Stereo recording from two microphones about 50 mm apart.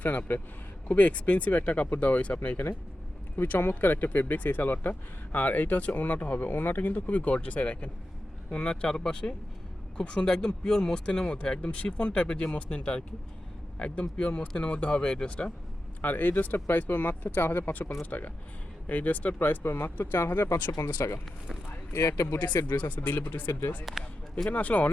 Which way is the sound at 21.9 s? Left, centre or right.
Left.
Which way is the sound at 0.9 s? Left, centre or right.
Left.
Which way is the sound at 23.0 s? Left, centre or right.
Left.